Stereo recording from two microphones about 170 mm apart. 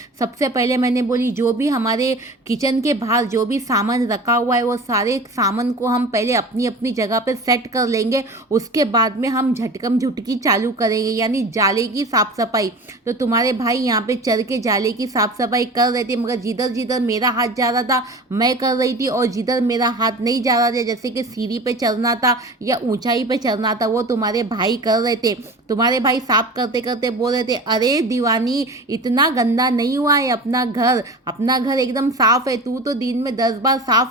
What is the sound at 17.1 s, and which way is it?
Speech, 20° right (ahead or behind).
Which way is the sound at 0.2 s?
20° right (ahead or behind).